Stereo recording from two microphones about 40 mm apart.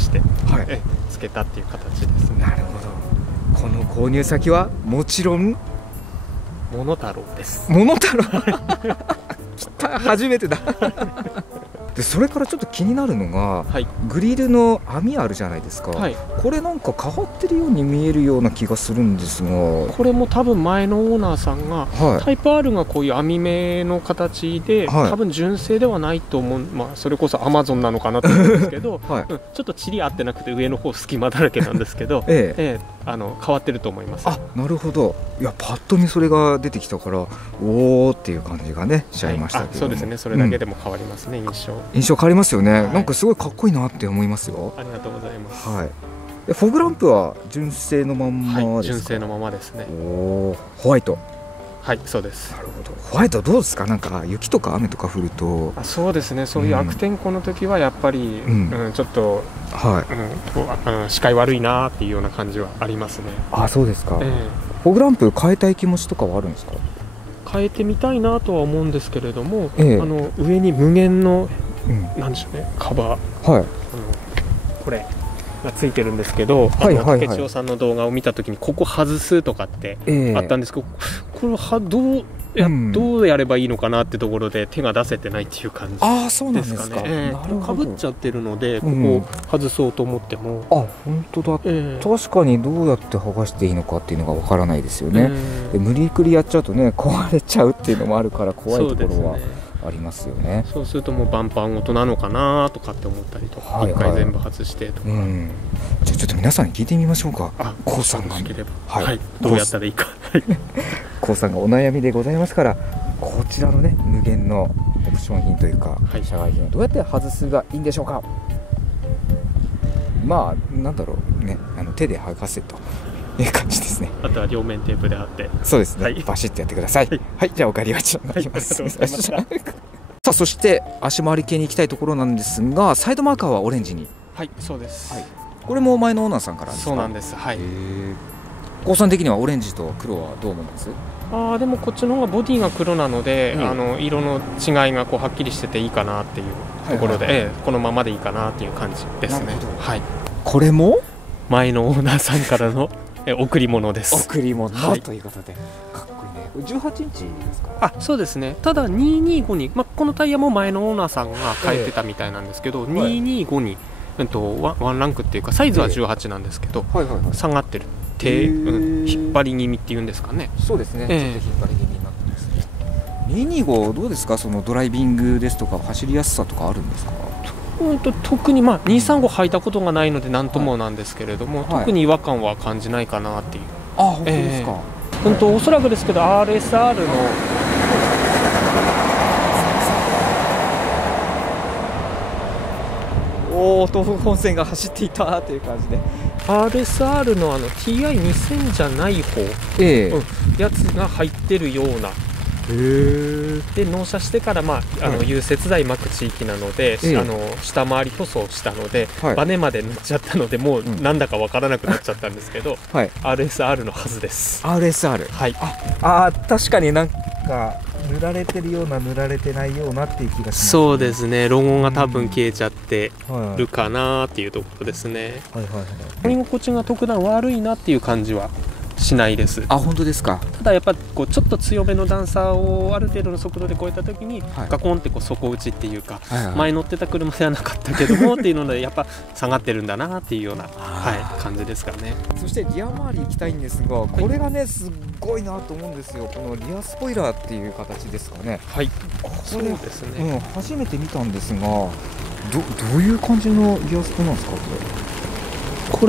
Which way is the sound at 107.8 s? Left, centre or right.
Centre.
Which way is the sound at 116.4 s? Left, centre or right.
Centre.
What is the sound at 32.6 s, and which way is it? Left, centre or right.
Speech, centre.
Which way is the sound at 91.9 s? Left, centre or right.
Centre.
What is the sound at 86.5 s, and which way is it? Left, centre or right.
Speech, centre.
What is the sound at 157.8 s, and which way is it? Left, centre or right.
Speech, centre.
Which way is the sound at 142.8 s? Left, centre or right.
Left.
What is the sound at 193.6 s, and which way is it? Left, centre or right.
Speech, centre.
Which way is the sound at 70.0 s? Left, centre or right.
Centre.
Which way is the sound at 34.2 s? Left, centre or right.
Centre.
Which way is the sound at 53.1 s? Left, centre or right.
Centre.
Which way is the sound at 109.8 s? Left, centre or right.
Right.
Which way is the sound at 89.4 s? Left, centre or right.
Left.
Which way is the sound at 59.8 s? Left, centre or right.
Centre.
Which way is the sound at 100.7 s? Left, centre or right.
Centre.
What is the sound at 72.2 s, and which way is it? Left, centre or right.
Speech, centre.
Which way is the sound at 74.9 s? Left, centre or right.
Right.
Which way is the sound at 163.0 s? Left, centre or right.
Right.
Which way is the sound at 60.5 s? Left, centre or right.
Centre.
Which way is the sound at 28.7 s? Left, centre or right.
Centre.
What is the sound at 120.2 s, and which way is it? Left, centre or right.
Speech, centre.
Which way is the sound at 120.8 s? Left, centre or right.
Centre.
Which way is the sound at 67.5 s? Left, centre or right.
Centre.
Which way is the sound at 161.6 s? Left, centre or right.
Right.